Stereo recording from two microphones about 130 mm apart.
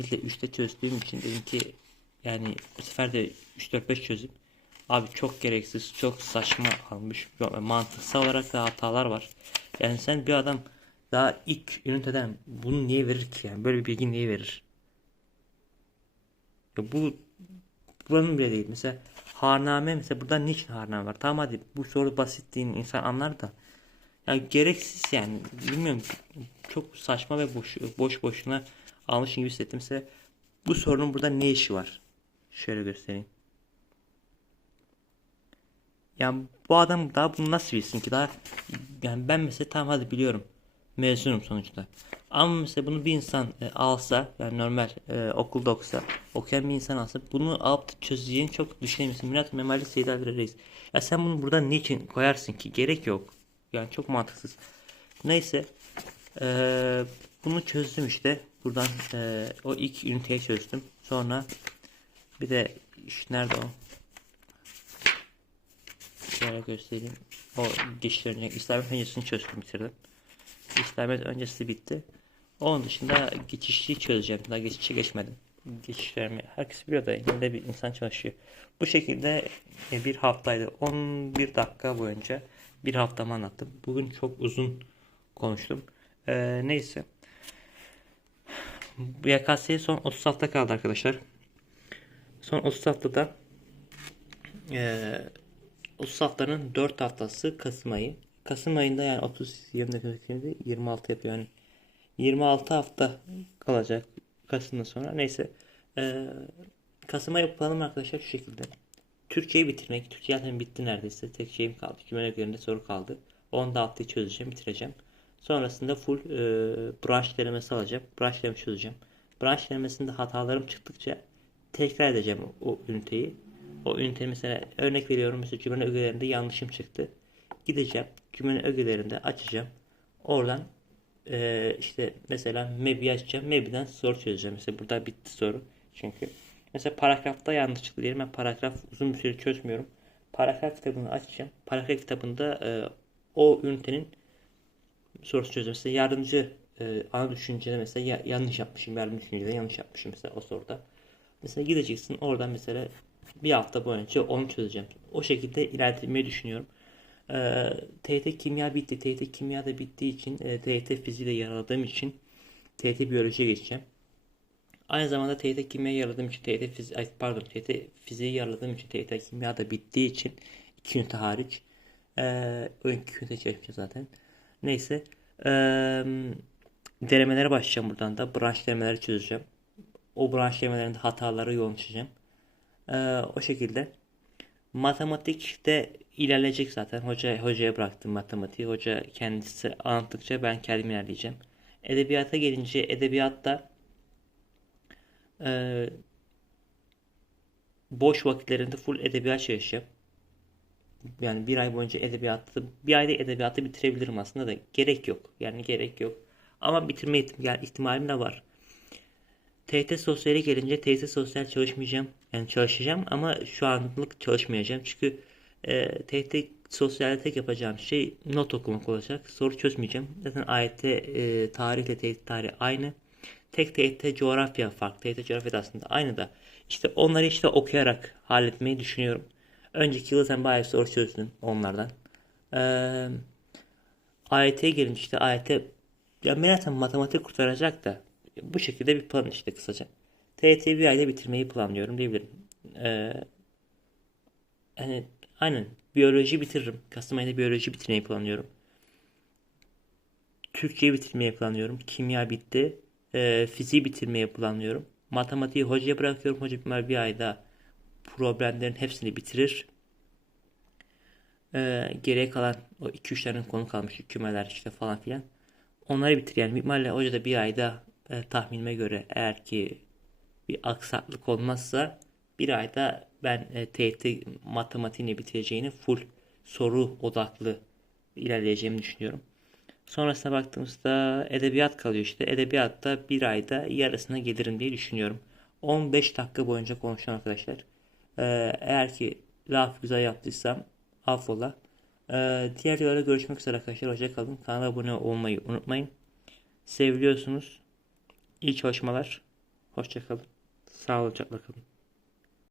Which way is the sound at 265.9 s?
15° right (ahead or behind).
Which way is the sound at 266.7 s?
Centre (ahead or behind).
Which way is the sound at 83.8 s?
40° left (ahead or behind).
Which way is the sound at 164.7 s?
Centre (ahead or behind).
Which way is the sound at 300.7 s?
10° right (ahead or behind).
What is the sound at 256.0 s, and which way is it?
Speech, 5° left (ahead or behind).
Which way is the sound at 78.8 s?
25° left (ahead or behind).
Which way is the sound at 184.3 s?
10° left (ahead or behind).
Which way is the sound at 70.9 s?
5° left (ahead or behind).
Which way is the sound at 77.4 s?
5° left (ahead or behind).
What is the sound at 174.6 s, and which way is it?
Speech, 10° left (ahead or behind).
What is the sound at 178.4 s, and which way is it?
Speech, 25° left (ahead or behind).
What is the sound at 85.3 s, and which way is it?
Speech, 30° left (ahead or behind).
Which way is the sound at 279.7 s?
5° right (ahead or behind).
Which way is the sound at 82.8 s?
10° left (ahead or behind).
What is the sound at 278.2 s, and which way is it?
Speech, 15° right (ahead or behind).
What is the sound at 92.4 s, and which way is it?
Speech, 5° left (ahead or behind).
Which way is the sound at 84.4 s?
65° left (ahead or behind).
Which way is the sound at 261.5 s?
10° right (ahead or behind).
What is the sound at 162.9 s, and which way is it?
Speech, 30° left (ahead or behind).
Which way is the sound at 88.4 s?
10° left (ahead or behind).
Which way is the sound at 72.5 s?
40° left (ahead or behind).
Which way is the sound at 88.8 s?
Centre (ahead or behind).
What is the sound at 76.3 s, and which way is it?
Speech, 10° right (ahead or behind).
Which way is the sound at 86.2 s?
Centre (ahead or behind).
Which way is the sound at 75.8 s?
5° left (ahead or behind).